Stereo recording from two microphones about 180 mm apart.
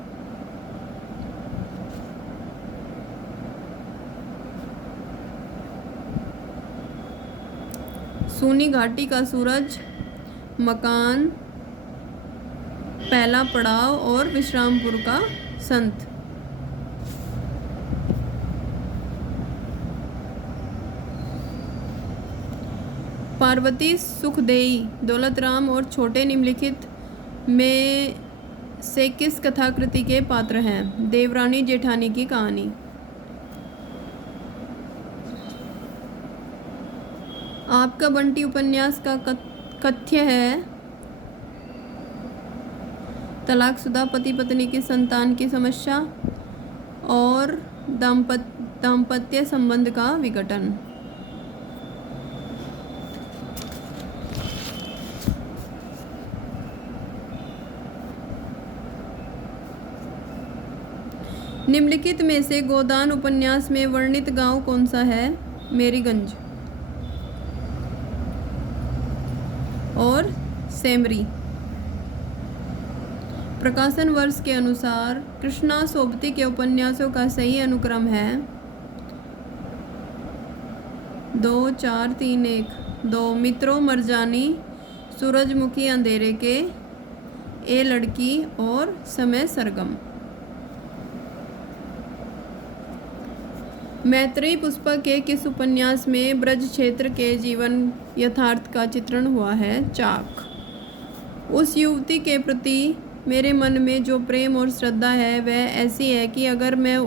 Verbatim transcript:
सूनी घाटी का सूरज, मकान, पहला पड़ाव और विश्रामपुर का संत। पार्वती सुखदेई, दौलतराम और छोटे निम्नलिखित में से किस कथाकृति के पात्र हैं? देवरानी जेठानी की कहानी। आपका बंटी उपन्यास का कथ्य है तलाकशुदा पति पत्नी की संतान की समस्या और दाम्पत्य दाम्पत्य संबंध का विघटन। निम्नलिखित में से गोदान उपन्यास में वर्णित गांव कौन सा है? मेरीगंज और सेमरी। प्रकाशन वर्ष के अनुसार कृष्णा सोबती के उपन्यासों का सही अनुक्रम है दो चार तीन एक। दो मित्रों मरजानी, सूरजमुखी अंधेरे के, ए लड़की और समय सरगम। मैत्रेयी पुष्पक के किस उपन्यास में ब्रज क्षेत्र के जीवन यथार्थ का चित्रण हुआ है? चाक। उस युवती के प्रति मेरे मन में जो प्रेम और श्रद्धा है वह ऐसी है कि अगर मैं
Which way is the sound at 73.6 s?
70° right (ahead or behind).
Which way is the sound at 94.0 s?
65° right (ahead or behind).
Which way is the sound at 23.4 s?
70° right (ahead or behind).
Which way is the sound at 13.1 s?
75° right (ahead or behind).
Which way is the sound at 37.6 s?
75° right (ahead or behind).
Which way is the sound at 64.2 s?
70° right (ahead or behind).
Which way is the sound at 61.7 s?
75° right (ahead or behind).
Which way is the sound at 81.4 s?
75° right (ahead or behind).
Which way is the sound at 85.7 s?
75° right (ahead or behind).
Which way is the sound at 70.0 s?
70° right (ahead or behind).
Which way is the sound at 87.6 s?
75° right (ahead or behind).